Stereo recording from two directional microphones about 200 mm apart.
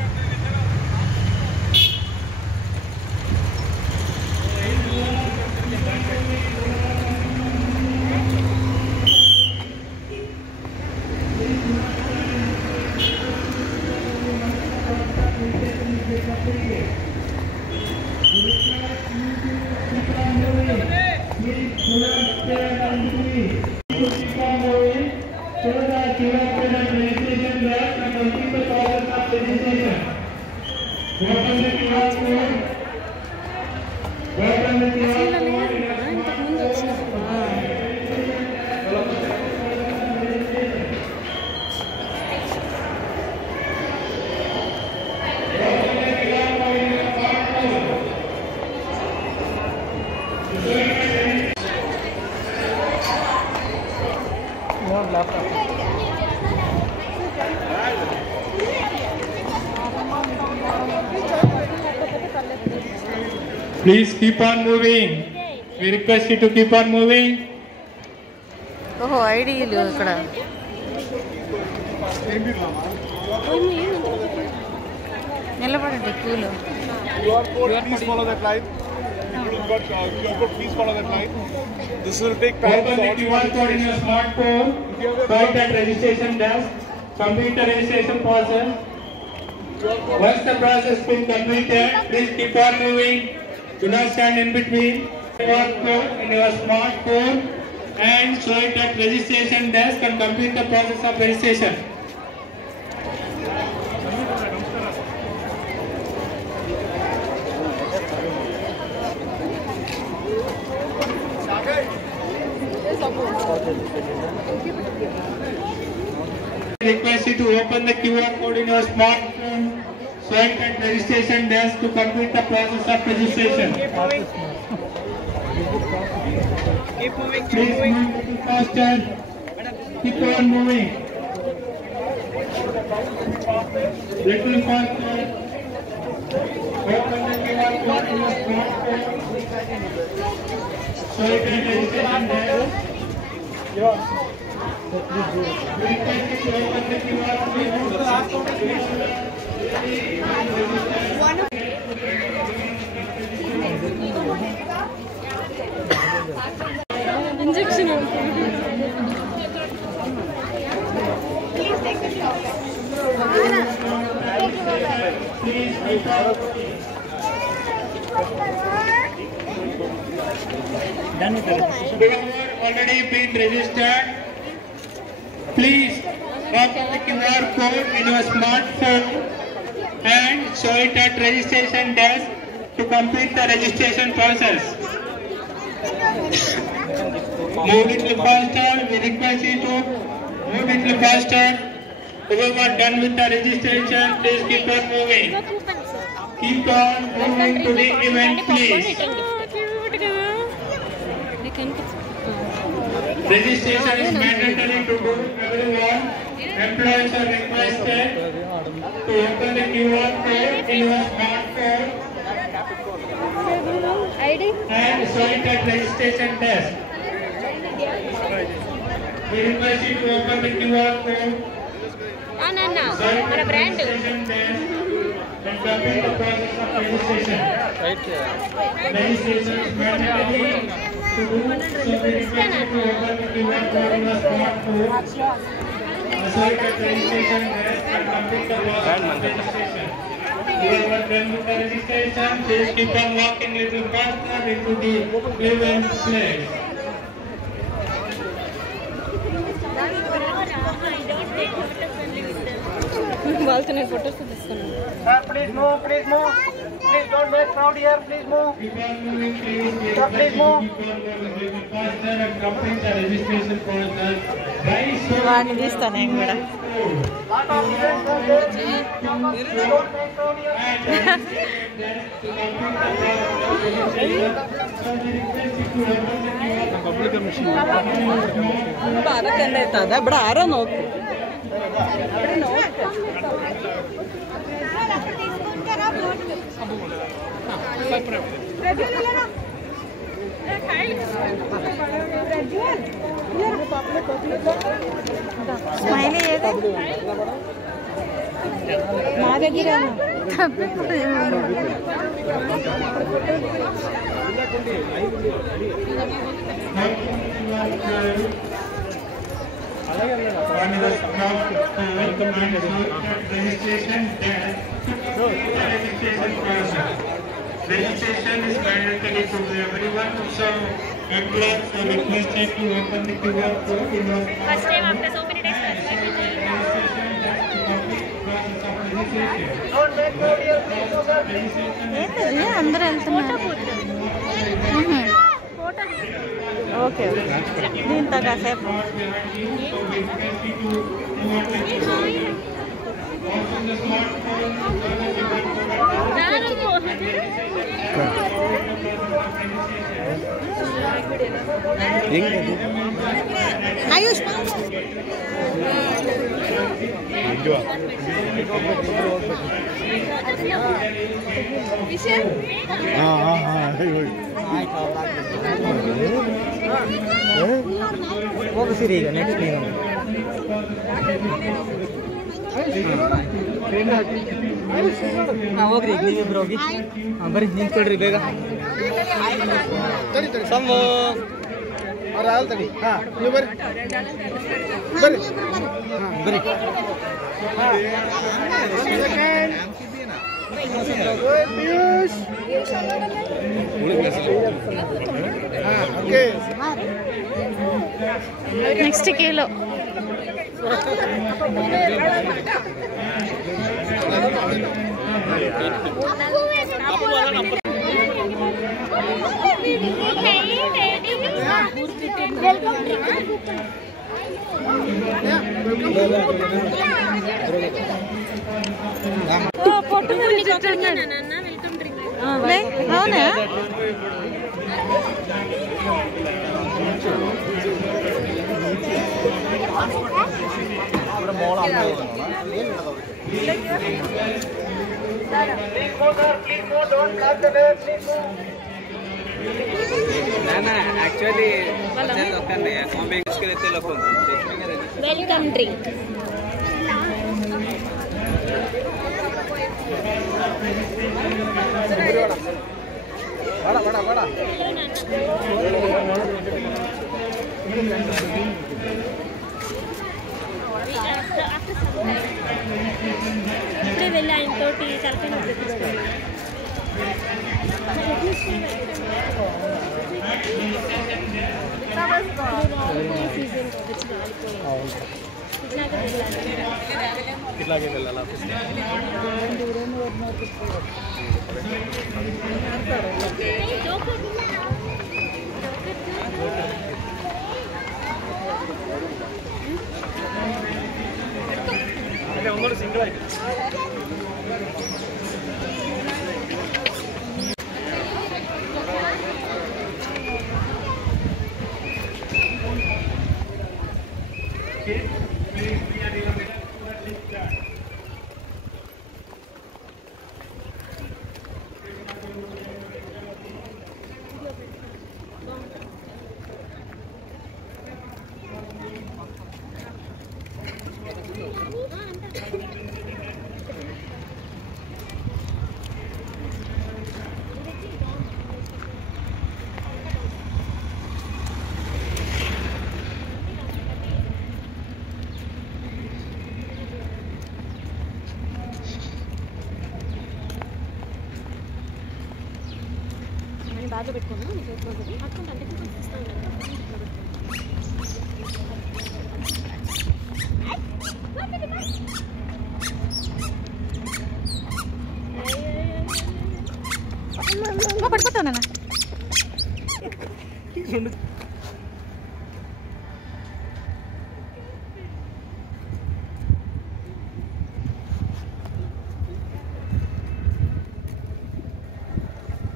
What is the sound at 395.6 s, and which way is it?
Speech, 50° right (ahead or behind).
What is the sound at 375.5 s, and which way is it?
Speech, 50° right (ahead or behind).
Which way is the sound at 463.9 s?
40° left (ahead or behind).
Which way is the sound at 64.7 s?
20° right (ahead or behind).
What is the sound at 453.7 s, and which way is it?
Chatter, 55° right (ahead or behind).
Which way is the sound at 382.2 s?
60° right (ahead or behind).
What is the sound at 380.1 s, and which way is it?
Speech, 50° right (ahead or behind).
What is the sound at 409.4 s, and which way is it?
Chatter, 30° left (ahead or behind).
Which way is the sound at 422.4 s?
10° right (ahead or behind).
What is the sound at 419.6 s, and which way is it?
Speech, 25° right (ahead or behind).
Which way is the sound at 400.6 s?
60° right (ahead or behind).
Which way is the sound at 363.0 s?
60° right (ahead or behind).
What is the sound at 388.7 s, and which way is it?
Speech, 40° right (ahead or behind).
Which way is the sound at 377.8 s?
55° right (ahead or behind).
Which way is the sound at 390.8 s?
55° right (ahead or behind).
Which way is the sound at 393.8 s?
50° right (ahead or behind).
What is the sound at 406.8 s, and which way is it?
Chatter, 65° right (ahead or behind).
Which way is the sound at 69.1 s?
10° right (ahead or behind).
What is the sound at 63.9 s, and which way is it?
A man's voice, 5° left (ahead or behind).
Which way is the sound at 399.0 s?
15° right (ahead or behind).